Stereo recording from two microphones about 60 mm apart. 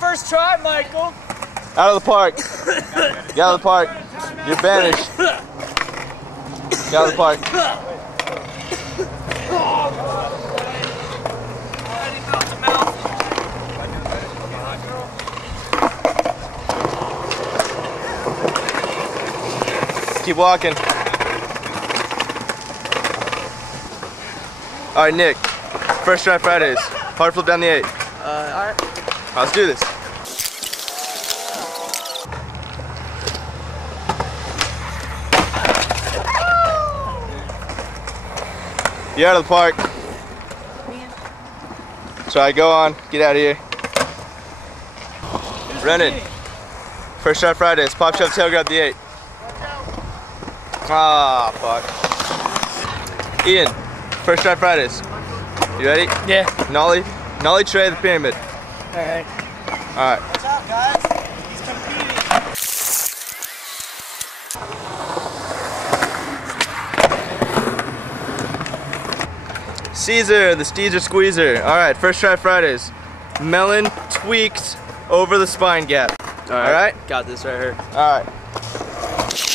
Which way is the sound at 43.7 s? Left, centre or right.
Centre.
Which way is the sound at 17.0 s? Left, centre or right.
Centre.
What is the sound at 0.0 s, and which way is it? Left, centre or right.
Speech, left.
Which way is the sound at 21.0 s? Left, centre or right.
Centre.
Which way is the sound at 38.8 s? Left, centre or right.
Centre.